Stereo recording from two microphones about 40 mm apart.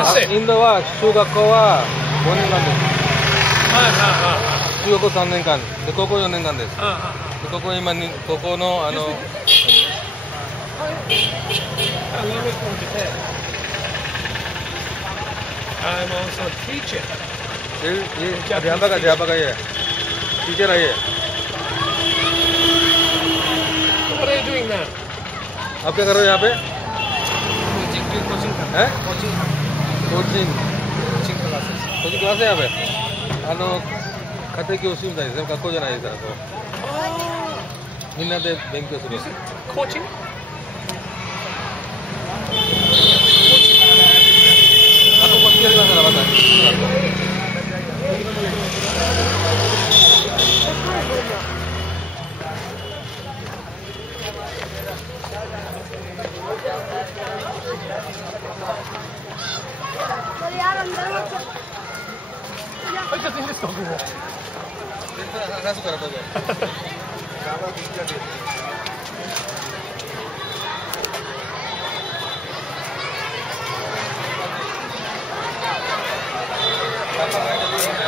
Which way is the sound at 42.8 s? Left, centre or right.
Left.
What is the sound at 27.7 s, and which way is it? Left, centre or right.
Vehicle, centre.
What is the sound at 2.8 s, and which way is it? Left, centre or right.
Speech, right.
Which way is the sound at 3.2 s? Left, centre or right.
Right.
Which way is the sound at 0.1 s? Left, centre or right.
Left.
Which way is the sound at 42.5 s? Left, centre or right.
Left.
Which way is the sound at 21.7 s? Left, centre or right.
Left.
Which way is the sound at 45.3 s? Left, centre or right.
Left.